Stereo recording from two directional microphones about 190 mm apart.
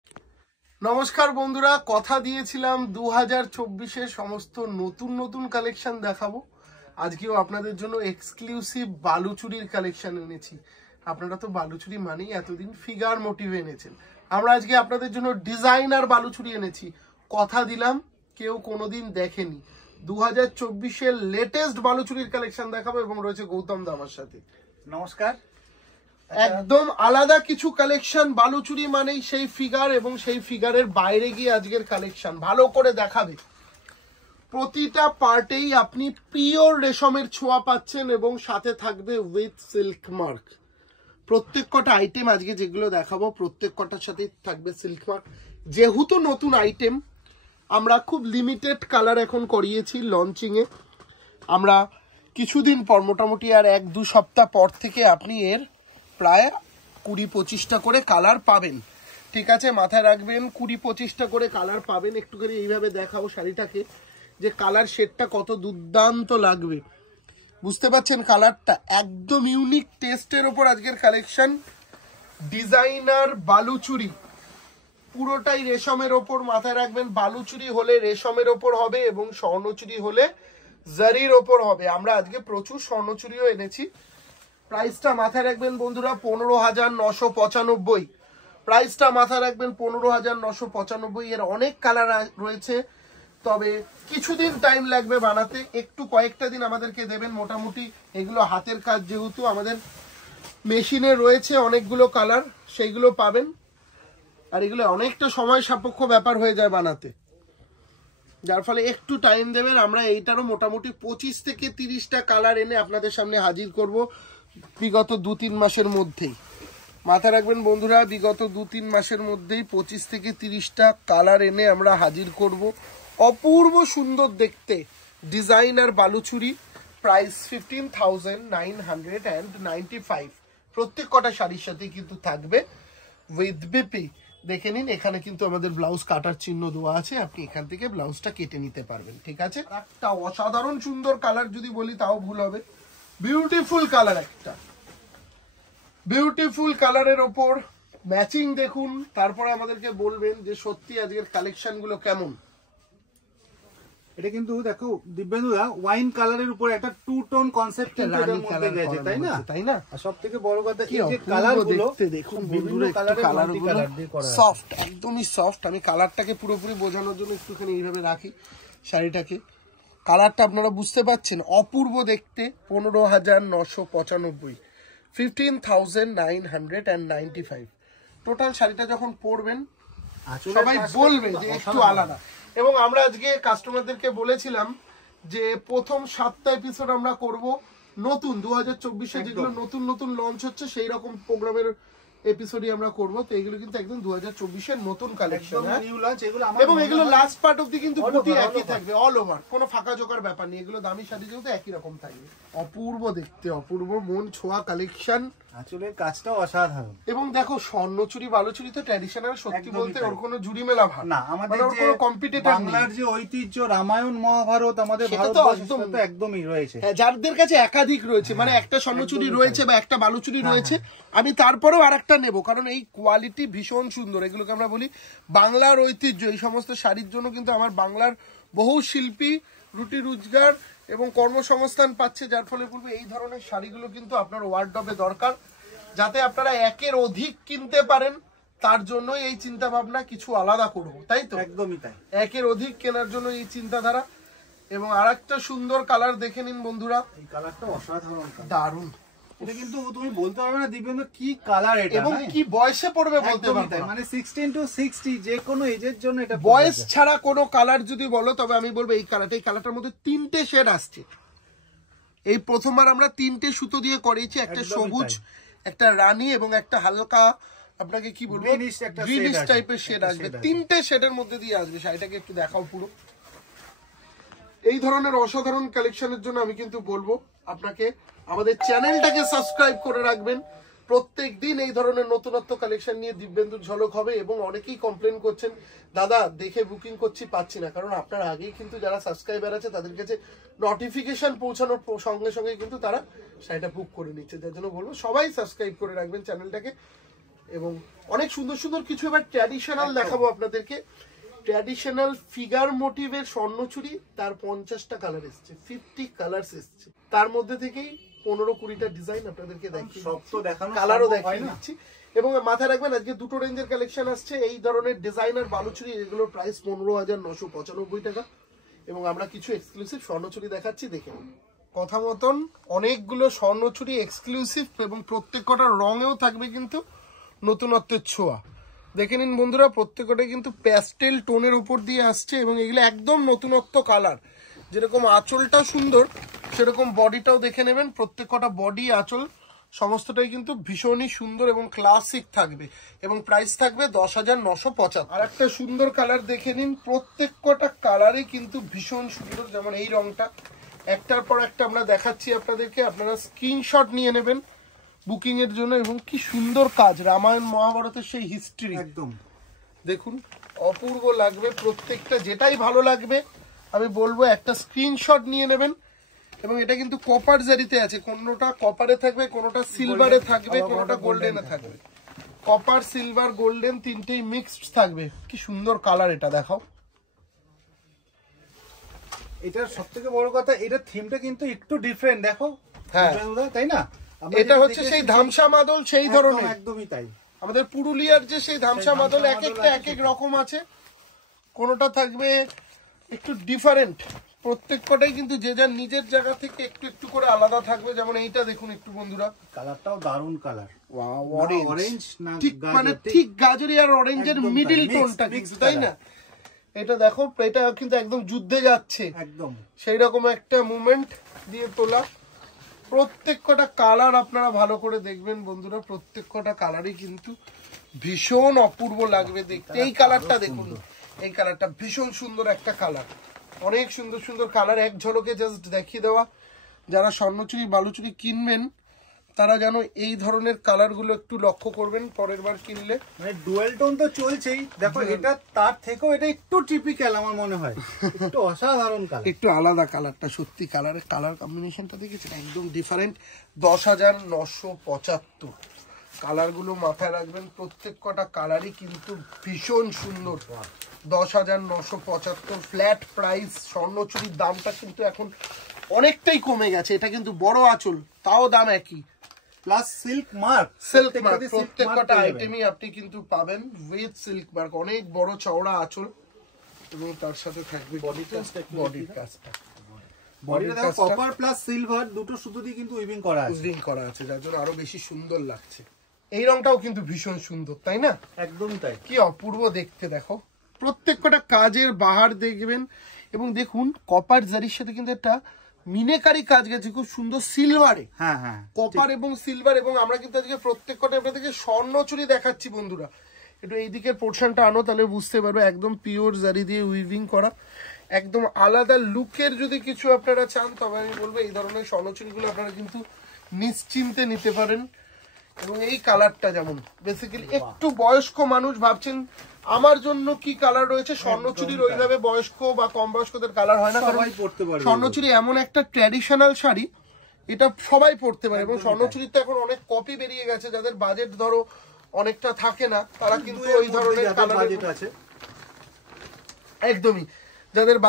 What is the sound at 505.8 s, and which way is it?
A man's voice, 55° left (ahead or behind).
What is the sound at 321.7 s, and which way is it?
Speech, 40° left (ahead or behind).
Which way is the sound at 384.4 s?
65° left (ahead or behind).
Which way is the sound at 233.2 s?
35° left (ahead or behind).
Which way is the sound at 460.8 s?
65° left (ahead or behind).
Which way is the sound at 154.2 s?
35° right (ahead or behind).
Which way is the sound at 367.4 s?
60° left (ahead or behind).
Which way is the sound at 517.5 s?
50° left (ahead or behind).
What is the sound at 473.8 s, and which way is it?
A man's voice, 65° left (ahead or behind).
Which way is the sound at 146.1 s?
40° left (ahead or behind).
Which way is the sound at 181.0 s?
40° left (ahead or behind).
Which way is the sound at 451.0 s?
55° left (ahead or behind).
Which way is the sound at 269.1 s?
65° left (ahead or behind).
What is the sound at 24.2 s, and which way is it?
Speech, 20° left (ahead or behind).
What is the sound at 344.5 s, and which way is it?
Speech, 65° left (ahead or behind).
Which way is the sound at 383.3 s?
25° right (ahead or behind).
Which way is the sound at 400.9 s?
45° left (ahead or behind).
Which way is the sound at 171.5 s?
60° left (ahead or behind).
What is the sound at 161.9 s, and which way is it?
A man's voice, 40° left (ahead or behind).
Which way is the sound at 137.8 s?
50° left (ahead or behind).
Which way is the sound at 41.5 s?
35° left (ahead or behind).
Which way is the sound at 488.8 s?
60° left (ahead or behind).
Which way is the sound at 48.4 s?
25° left (ahead or behind).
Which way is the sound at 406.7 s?
50° left (ahead or behind).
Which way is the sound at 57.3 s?
55° left (ahead or behind).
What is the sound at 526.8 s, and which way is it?
Speech, 50° left (ahead or behind).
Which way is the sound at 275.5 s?
35° left (ahead or behind).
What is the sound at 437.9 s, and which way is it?
Speech, 45° left (ahead or behind).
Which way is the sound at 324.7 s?
30° left (ahead or behind).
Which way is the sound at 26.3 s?
30° left (ahead or behind).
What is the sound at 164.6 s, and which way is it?
A man's voice, 50° left (ahead or behind).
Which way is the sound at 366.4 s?
55° left (ahead or behind).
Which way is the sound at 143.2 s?
25° left (ahead or behind).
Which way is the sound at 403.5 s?
50° left (ahead or behind).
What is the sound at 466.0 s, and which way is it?
Speech, 45° left (ahead or behind).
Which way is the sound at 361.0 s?
55° left (ahead or behind).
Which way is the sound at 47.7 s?
40° left (ahead or behind).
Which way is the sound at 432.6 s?
60° left (ahead or behind).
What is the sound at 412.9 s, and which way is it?
Speech, 50° left (ahead or behind).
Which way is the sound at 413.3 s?
50° left (ahead or behind).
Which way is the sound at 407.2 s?
35° left (ahead or behind).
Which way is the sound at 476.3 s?
45° left (ahead or behind).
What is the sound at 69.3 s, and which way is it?
Speech, 55° left (ahead or behind).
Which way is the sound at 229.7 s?
55° left (ahead or behind).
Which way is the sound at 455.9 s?
50° left (ahead or behind).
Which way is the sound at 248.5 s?
20° left (ahead or behind).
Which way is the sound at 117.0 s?
55° left (ahead or behind).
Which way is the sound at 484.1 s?
50° left (ahead or behind).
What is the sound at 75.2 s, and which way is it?
Speech, 35° left (ahead or behind).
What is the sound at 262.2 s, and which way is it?
Speech, 65° left (ahead or behind).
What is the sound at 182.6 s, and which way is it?
A man's voice, 45° left (ahead or behind).